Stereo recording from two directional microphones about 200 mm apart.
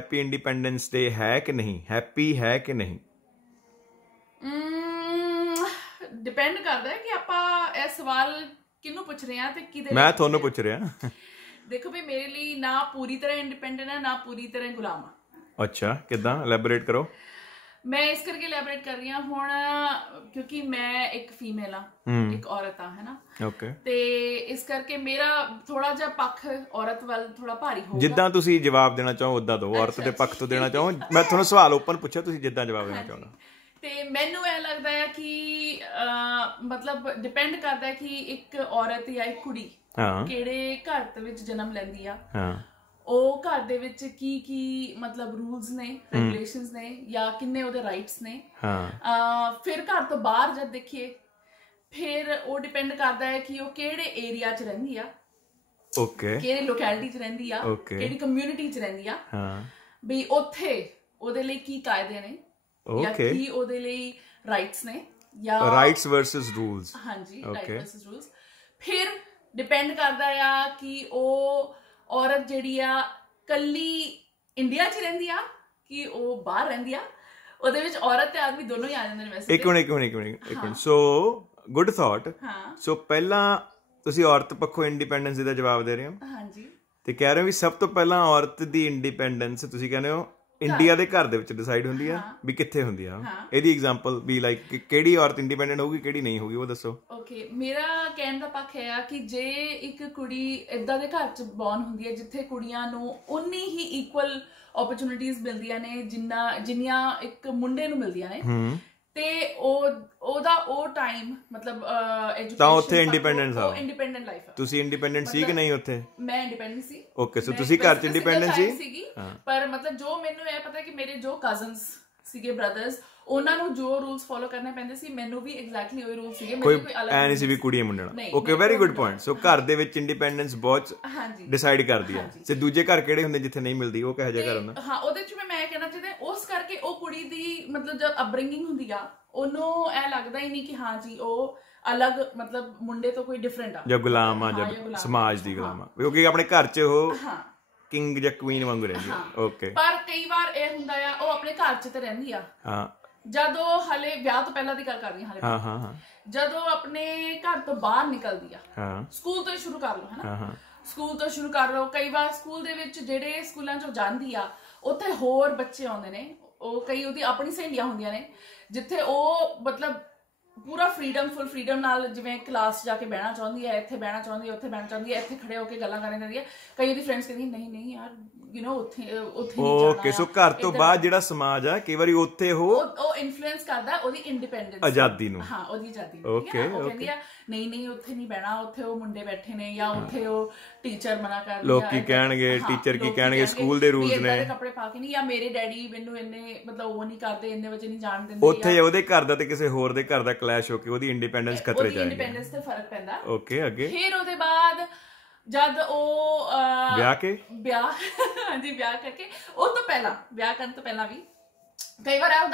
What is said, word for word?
Happy independence day है कि नहीं, हैप्पी है कि नहीं? डिपेंड करता है कि आप इस सवाल किन्नू पूछ रहे हैं ते किदे मैं थोनू पूछ रहा देखो भाई मेरे लिए ना पूरी तरह इंडिपेंडेंट है ना पूरी तरह गुलाम। अच्छा किदां एलैबोरेट करो। मैं इस करके एलैबोरेट कर रही हूं हुण क्योंकि मैं एक फीमेल हां एक औरत हां है ना ओके ते इस करके मेरा थोड़ा जा पक्ष औरत वाल थोड़ा भारी होगा। जिद्दां तुसी जवाब देना चाहो उद्दां दो। औरत दे पक्ष तो देना चाहो मैं थोड़ा सवाल ओपन पूछा तुसी जिद्दां जवाब देना चाहो। ते मैनू यह लगता है कि आ, मतलब डिपेंड करता है कि एक औरत या एक कुड़ी किहड़े घर विच जन्म लैंदी आ ਉਹ ਘਰ ਦੇ ਵਿੱਚ ਕੀ ਕੀ ਮਤਲਬ ਰੂਲਸ ਨੇ ਰੈਗੂਲੇਸ਼ਨਸ ਨੇ ਜਾਂ ਕਿੰਨੇ ਉਹਦੇ ਰਾਈਟਸ ਨੇ। ਹਾਂ ਫਿਰ ਘਰ ਤੋਂ ਬਾਹਰ ਜਦ ਦੇਖੀਏ ਫਿਰ ਉਹ ਡਿਪੈਂਡ ਕਰਦਾ ਹੈ ਕਿ ਉਹ ਕਿਹੜੇ ਏਰੀਆ 'ਚ ਰਹਿੰਦੀ ਆ ਓਕੇ ਕਿਹੜੀ ਲੋਕੈਲਿਟੀ 'ਚ ਰਹਿੰਦੀ ਆ ਕਿਹੜੀ ਕਮਿਊਨਿਟੀ 'ਚ ਰਹਿੰਦੀ ਆ ਹਾਂ ਵੀ ਉੱਥੇ ਉਹਦੇ ਲਈ ਕੀ ਕਾਇਦੇ ਨੇ ਜਾਂ ਕੀ ਉਹਦੇ ਲਈ ਰਾਈਟਸ ਨੇ ਜਾਂ ਰਾਈਟਸ ਵਰਸਸ ਰੂਲਸ। ਹਾਂਜੀ ਰਾਈਟ ਵਰਸਸ ਰੂਲਸ। ਫਿਰ ਡਿਪੈਂਡ ਕਰਦਾ ਆ ਕਿ ਉਹ औरत जिहड़ी आ कल्ली इंडिया च रहिंदी आ कि ओ बाहर रहिंदी आ ओदे विच औरत ते आदमी दोनों ही आ जांदे ने वैसे। एक मिनट एक मिनट एक मिनट एक मिनट सो गुड थॉट। सो पहला तुसी औरत पक्षों इंडिपेंडेंस दा जवाब दे रहे हो। हां जी ते कह रहे हो भी सब तो पहला औरत दी इंडिपेंडेंस तुसी कहने हो इंडिया दे घर दे विच डिसाइड हुंदी आ भी कित्थे हुंदी आ। एदी एग्जांपल भी लाइक किहड़ी औरत इंडिपेंडेंट होगी किहड़ी नहीं होगी वो दसो। ओके मेरा कहने का पक्ष है कि जे एक कुड़ी इदां दे घर च बॉर्न हुंदी है जिथे कुड़ियां नूं उन्नी ही इक्वल अपॉर्चुनिटीज मिलदियां ने जिन्ना जिन्नियां एक मुंडे नूं मिलदियां ने ते ओ ओदा ओ टाइम मतलब एजुकेशन तां उत्थे इंडिपेंडेंस आ इंडिपेंडेंट लाइफ आ। तुसी इंडिपेंडेंट सी कि नहीं उत्थे? मैं इंडिपेंडेंट सी। ओके सो तुसी घर च इंडिपेंडेंट सी पर मतलब जो मेनू ये पता है कि मेरे जो कजन्स सीगे ब्रदर्स ਉਹਨਾਂ ਨੂੰ ਜੋ ਰੂਲਸ ਫੋਲੋ ਕਰਨੇ ਪੈਂਦੇ ਸੀ ਮੈਨੂੰ ਵੀ ਐਗਜ਼ੈਕਟਲੀ ਉਹੀ ਰੂਲ ਸੀਗੇ। ਮੈਨੂੰ ਕੋਈ ਅਲੱਗ ਨਹੀਂ ਸੀ ਵੀ ਕੁੜੀਆਂ ਮੁੰਡਿਆਂ ਨਾਲ। Okay very good point. ਸੋ ਘਰ ਦੇ ਵਿੱਚ ਇੰਡੀਪੈਂਡੈਂਸ ਬਹੁਤ ਡਿਸਾਈਡ ਕਰਦੀ ਹੈ ਤੇ ਦੂਜੇ ਘਰ ਕਿਹੜੇ ਹੁੰਦੇ ਜਿੱਥੇ ਨਹੀਂ ਮਿਲਦੀ ਉਹ ਕਿਹੋ ਜਿਹਾ ਘਰ ਹੁੰਦਾ? ਹਾਂ ਉਹਦੇ ਚ ਮੈਂ ਕਹਿਣਾ ਚਾਹੁੰਦਾ ਉਸ ਕਰਕੇ ਉਹ ਕੁੜੀ ਦੀ ਮਤਲਬ ਜਦ ਅਪਬ੍ਰਿੰਗਿੰਗ ਹੁੰਦੀ ਆ ਉਹਨੂੰ ਇਹ ਲੱਗਦਾ ਹੀ ਨਹੀਂ ਕਿ ਹਾਂ ਜੀ ਉਹ ਅਲੱਗ ਮਤਲਬ ਮੁੰਡੇ ਤੋਂ ਕੋਈ ਡਿਫਰੈਂਟ ਆ ਜਾਂ ਗੁਲਾਮ ਆ ਜਾਂ ਸਮਾਜ ਦੀ ਗੁਲਾਮ ਆ ਕਿਉਂਕਿ ਆਪਣੇ ਘਰ ਚ ਉਹ ਕਿੰਗ ਜਾਂ ਕੁਈਨ ਵਾਂਗੂ ਰਹਿੰਦੀ ਆ। ਓਕੇ ਪਰ ਕਈ ਵਾਰ ਇਹ ਹੁੰਦਾ ਆ ਉਹ ਆਪਣੇ ਘਰ ਚ ਤੇ ਰਹਿੰਦੀ ਆ ਹਾਂ ਜਦੋਂ ਹਲੇ ਵਿਆਹ ਤੋਂ ਪਹਿਲਾਂ ਦੀ ਗੱਲ ਕਰ ਰਹੀ ਹਾਂ ਹਾਂ ਹਾਂ ਜਦੋਂ ਆਪਣੇ ਘਰ ਤੋਂ ਬਾਹਰ ਨਿਕਲਦੀ ਆ ਸਕੂਲ ਤੋਂ ਸ਼ੁਰੂ ਕਰ ਲਓ ਹਨਾ ਸਕੂਲ ਤੋਂ ਸ਼ੁਰੂ ਕਰ ਲਓ। ਕਈ ਵਾਰ ਸਕੂਲ ਦੇ ਵਿੱਚ ਜਿਹੜੇ ਸਕੂਲਾਂ ਚੋਂ ਜਾਂਦੀ ਆ ਉੱਥੇ ਹੋਰ ਬੱਚੇ ਆਉਂਦੇ ਨੇ ਉਹ ਕਈ ਉਹਦੀ ਆਪਣੀ ਸਹੇਲੀਆਂ ਹੁੰਦੀਆਂ ਨੇ ਜਿੱਥੇ ਉਹ ਮਤਲਬ ਪੂਰਾ ਫਰੀडम ਫੁੱਲ ਫਰੀडम ਨਾਲ ਜਿਵੇਂ ਕਲਾਸ ਜਾ ਕੇ ਬਹਿਣਾ ਚਾਹੁੰਦੀ ਹੈ ਇੱਥੇ ਬਹਿਣਾ ਚਾਹੁੰਦੀ ਹੈ ਉੱਥੇ ਬਹਿਣਾ ਚਾਹੁੰਦੀ ਹੈ ਇੱਥੇ ਖੜੇ ਹੋ ਕੇ ਗੱਲਾਂ ਕਰਨ ਦਿੰਦੀ ਹੈ। ਕਈ ਉਹਦੀ ਫਰੈਂਡਸ ਕਹਿੰਦੀ ਨਹੀਂ ਨਹੀਂ ਯਾਰ ਯੂ نو ਉੱਥੇ ਉੱਥੇ ਨਹੀਂ ਜਾਣਾ। ਓਕੇ ਸੋ ਘਰ ਤੋਂ ਬਾਅਦ ਜਿਹੜਾ ਸਮਾਜ ਆ ਕਈ ਵਾਰੀ ਉੱਥੇ ਉਹ ਉਹ ਇਨਫਲੂਐਂਸ ਕਰਦਾ ਉਹਦੀ ਇੰਡੀਪੈਂਡੈਂਸ ਆਜ਼ਾਦੀ ਨੂੰ। ਹਾਂ ਉਹਦੀ ਆਜ਼ਾਦੀ ਨੂੰ। ਓਕੇ ਉਹ ਕਹਿੰਦੀ ਆ ਨਹੀਂ ਨਹੀਂ ਉੱਥੇ ਨਹੀਂ ਬਹਿਣਾ ਉੱਥੇ ਉਹ ਮੁੰਡੇ ਬੈਠੇ ਨੇ ਜਾਂ ਉੱਥੇ ਉਹ ਟੀਚਰ ਮਨਾ ਕਰ ਲਿਆ ਲੋਕੀ ਕਹਿਣਗੇ ਟੀਚਰ ਕੀ ਕਹਿਣਗੇ ਸਕੂਲ ਦੇ ਰੂਲਸ ਨੇ ਕੱਪੜੇ ਪਾ ਕੇ ਨਹੀਂ ਜਾਂ ਮੇਰੇ ਡੈਡੀ ਮੈਨੂੰ ਇੰਨੇ ਮਤਲਬ ਉਹ ਨਹੀਂ ਕਰਦੇ ਇੰਨੇ ਵਜੇ ਨਹੀਂ ਜਾਣ ਦਿੰਦੇ ਉੱਥੇ ਉਹਦੇ ਘਰ ਦਾ ਤੇ ਕਿਸੇ ਹੋਰ ਦੇ ਘਰ ਦਾ ਕਲੈਸ਼ ਹੋ ਕੇ ਉਹਦੀ ਇੰਡੀਪੈਂਡੈਂਸ ਖਤਰੇ ਚ ਆ ਜਾਂਦੀ ਇੰਡੀਪੈਂਡੈਂਸ ਤੇ ਫਰਕ ਪੈਂਦਾ। ਓਕੇ ਅੱਗੇ ਫਿਰ ਉਹਦੇ ਬਾਅਦ ਜਦ ਉਹ ਵਿਆਹ ਕੇ ਵਿਆਹ ਹਾਂਜੀ ਵਿਆਹ ਕਰਕੇ ਉਹ ਤੋਂ ਪਹਿਲਾਂ ਵਿਆਹ ਕਰਨ ਤੋਂ ਪਹਿਲਾਂ ਵੀ ਕਈ ਵਾਰ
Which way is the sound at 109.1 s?
Centre (ahead or behind).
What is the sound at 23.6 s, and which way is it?
Speech, centre (ahead or behind).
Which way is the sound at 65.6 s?
15° left (ahead or behind).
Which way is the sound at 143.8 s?
15° left (ahead or behind).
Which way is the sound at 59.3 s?
10° left (ahead or behind).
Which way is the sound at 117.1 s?
15° left (ahead or behind).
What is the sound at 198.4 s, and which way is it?
Speech, 15° left (ahead or behind).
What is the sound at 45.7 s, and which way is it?
Speech, 5° left (ahead or behind).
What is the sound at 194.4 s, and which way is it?
Speech, centre (ahead or behind).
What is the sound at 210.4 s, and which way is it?
Speech, centre (ahead or behind).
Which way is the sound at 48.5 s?
10° left (ahead or behind).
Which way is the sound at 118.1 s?
20° left (ahead or behind).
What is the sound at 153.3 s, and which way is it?
Speech, centre (ahead or behind).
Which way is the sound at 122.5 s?
5° left (ahead or behind).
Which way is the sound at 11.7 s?
Centre (ahead or behind).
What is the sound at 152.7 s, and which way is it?
A man's voice, 10° left (ahead or behind).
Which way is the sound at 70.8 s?
Centre (ahead or behind).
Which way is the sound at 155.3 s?
15° left (ahead or behind).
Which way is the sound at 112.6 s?
15° left (ahead or behind).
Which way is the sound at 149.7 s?
Centre (ahead or behind).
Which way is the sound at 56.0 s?
10° left (ahead or behind).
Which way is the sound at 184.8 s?
10° left (ahead or behind).